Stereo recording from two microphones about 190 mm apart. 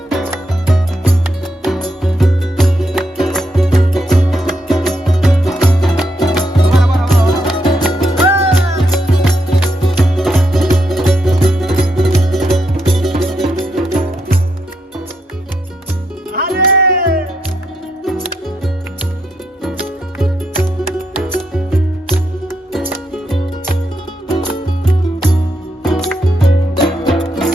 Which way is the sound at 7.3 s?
20° left (ahead or behind).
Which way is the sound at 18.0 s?
Centre (ahead or behind).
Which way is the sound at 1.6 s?
Centre (ahead or behind).